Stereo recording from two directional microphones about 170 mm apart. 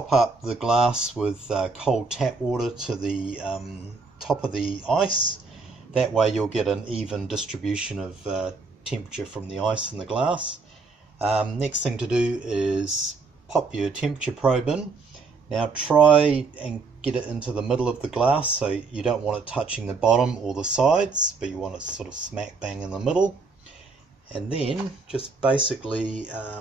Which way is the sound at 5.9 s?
5° right (ahead or behind).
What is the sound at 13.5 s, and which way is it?
Speech, 5° right (ahead or behind).